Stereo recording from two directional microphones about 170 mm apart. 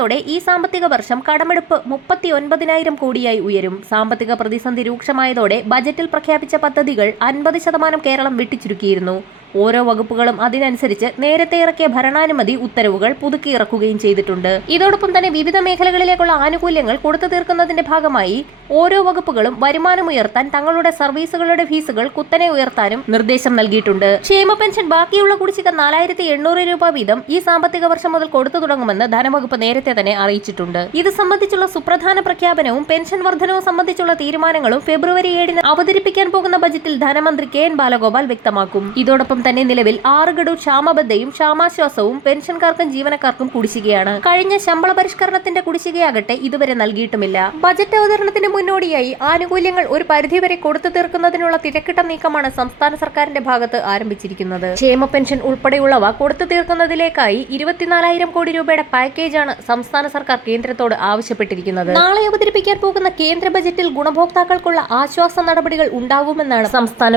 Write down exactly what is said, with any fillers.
ോടെ ഈ സാമ്പത്തിക വർഷം കടമെടുപ്പ് മുപ്പത്തി ഒൻപതിനായിരം കോടിയായി ഉയരും. സാമ്പത്തിക പ്രതിസന്ധി രൂക്ഷമായതോടെ ബജറ്റിൽ പ്രഖ്യാപിച്ച പദ്ധതികൾ അൻപത് ശതമാനം കേരളം വെട്ടിച്ചുരുക്കിയിരുന്നു. ഓരോ വകുപ്പുകളും അതിനനുസരിച്ച് നേരത്തെ ഇറക്കിയ ഭരണാനുമതി ഉത്തരവുകൾ പുതുക്കിയിറക്കുകയും ചെയ്തിട്ടുണ്ട്. ഇതോടൊപ്പം തന്നെ വിവിധ മേഖലകളിലേക്കുള്ള ആനുകൂല്യങ്ങൾ കൊടുത്തു തീർക്കുന്നതിന്റെ ഭാഗമായി ഓരോ വകുപ്പുകളും വരുമാനം ഉയർത്താൻ തങ്ങളുടെ സർവീസുകളുടെ ഫീസുകൾ കുത്തനെ ഉയർത്താനും നിർദ്ദേശം നൽകിയിട്ടുണ്ട്. ക്ഷേമ പെൻഷൻ ബാക്കിയുള്ള കുടിശ്ശിക നാലായിരത്തി എണ്ണൂറ് രൂപ വീതം ഈ സാമ്പത്തിക വർഷം മുതൽ കൊടുത്തു തുടങ്ങുമെന്ന് ധനവകുപ്പ് നേരത്തെ തന്നെ അറിയിച്ചിട്ടുണ്ട്. ഇത് സംബന്ധിച്ചുള്ള സുപ്രധാന പ്രഖ്യാപനവും പെൻഷൻ വർധനവും സംബന്ധിച്ചുള്ള തീരുമാനങ്ങളും ഫെബ്രുവരി ഏഴിന് അവതരിപ്പിക്കാൻ പോകുന്ന ബജറ്റിൽ ധനമന്ത്രി കെ എൻ ബാലഗോപാൽ വ്യക്തമാക്കും. ഇതോടൊപ്പം തന്നെ നിലവിൽ ആറ് ഗഡു ക്ഷാമബദ്ധയും ക്ഷാമാശ്വാസവും പെൻഷൻകാർക്കും ജീവനക്കാർക്കും കുടിശ്ശികയാണ്. കഴിഞ്ഞ ശമ്പള പരിഷ്കരണത്തിന്റെ കുടിശ്ശികയാകട്ടെ ഇതുവരെ നൽകിയിട്ടുമില്ല. ബജറ്റ് അവതരണത്തിന് മുന്നോടിയായി ആനുകൂല്യങ്ങൾ ഒരു പരിധിവരെ കൊടുത്തു തീർക്കുന്നതിനുള്ള തിരക്കിട്ട നീക്കമാണ് സംസ്ഥാന സർക്കാരിന്റെ ഭാഗത്ത് ആരംഭിച്ചിരിക്കുന്നത്. ക്ഷേമ പെൻഷൻ ഉൾപ്പെടെയുള്ളവ കൊടുത്തു തീർക്കുന്നതിലേക്കായി ഇരുപത്തിനാലായിരം കോടി രൂപയുടെ പാക്കേജാണ് സംസ്ഥാന സർക്കാർ കേന്ദ്രത്തോട് ആവശ്യപ്പെട്ടിരിക്കുന്നത്. നാളെ അവതരിപ്പിക്കാൻ പോകുന്ന കേന്ദ്ര ബജറ്റിൽ ഗുണഭോക്താക്കൾക്കുള്ള ആശ്വാസ നടപടികൾ ഉണ്ടാകുമെന്നാണ് സംസ്ഥാന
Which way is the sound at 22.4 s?
30° right (ahead or behind).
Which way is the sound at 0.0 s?
35° right (ahead or behind).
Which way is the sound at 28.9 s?
30° right (ahead or behind).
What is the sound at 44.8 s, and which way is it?
A woman's voice, 30° right (ahead or behind).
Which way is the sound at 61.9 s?
25° right (ahead or behind).